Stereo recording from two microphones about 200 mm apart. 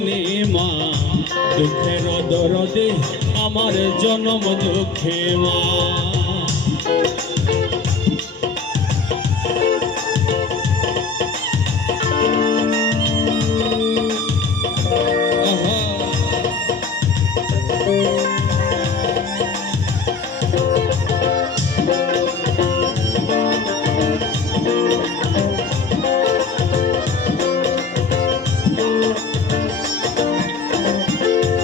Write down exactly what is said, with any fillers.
মা দুঃখের দরদে আমার জন্ম দুঃখে মা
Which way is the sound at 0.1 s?
65° left (ahead or behind).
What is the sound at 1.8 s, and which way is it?
Music, 60° left (ahead or behind).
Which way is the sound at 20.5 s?
60° left (ahead or behind).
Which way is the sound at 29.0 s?
60° left (ahead or behind).